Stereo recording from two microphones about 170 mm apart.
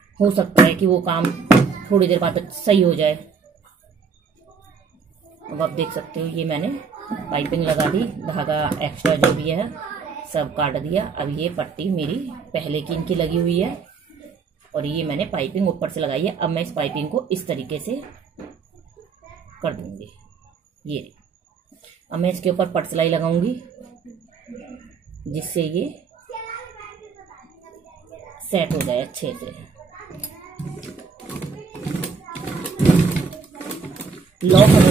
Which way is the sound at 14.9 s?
35° right (ahead or behind).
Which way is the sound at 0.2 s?
35° right (ahead or behind).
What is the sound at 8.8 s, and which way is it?
Speech, 35° right (ahead or behind).